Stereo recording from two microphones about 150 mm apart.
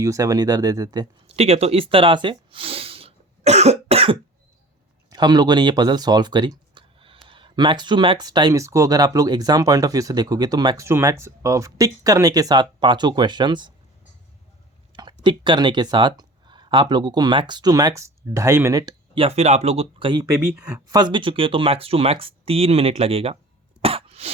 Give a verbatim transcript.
You seven इधर दे देते। ठीक है, तो इस तरह से हम लोगों ने ये पजल सॉल्व करी। मैक्स टू मैक्स टाइम, इसको अगर आप लोग एग्जाम पॉइंट ऑफ व्यू से देखोगे तो मैक्स टू मैक्स टिक करने के साथ पांचों क्वेश्चंस टिक करने के साथ आप लोगों को मैक्स टू मैक्स ढाई मिनट, या फिर आप लोग कहीं पे भी फंस भी चुके हो तो मैक्स टू मैक्स तीन मिनट लगेगा।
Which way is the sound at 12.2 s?
25° right (ahead or behind).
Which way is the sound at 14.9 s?
30° right (ahead or behind).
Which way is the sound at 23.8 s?
40° right (ahead or behind).